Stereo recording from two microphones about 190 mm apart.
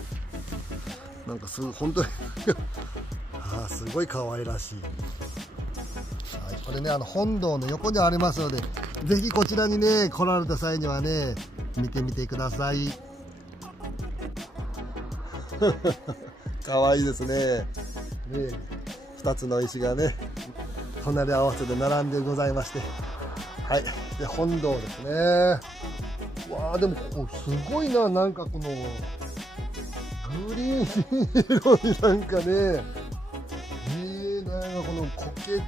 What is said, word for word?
なんかすごい本当にあーすごい可愛らしい。はい、これね、あの本堂の横にありますので、ぜひこちらにね来られた際にはね見てみてください。可愛いですね。ね、ふたつの石がね隣り合わせで並んでございまして、はい、で本堂ですね。わあ、でもここすごいな、なんかこのグリーン色になんかね、えー、なんかこの苔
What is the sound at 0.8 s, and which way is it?
Speech, 5° left (ahead or behind).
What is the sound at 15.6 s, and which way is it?
Speech, 20° left (ahead or behind).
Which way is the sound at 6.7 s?
25° left (ahead or behind).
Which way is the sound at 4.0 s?
10° left (ahead or behind).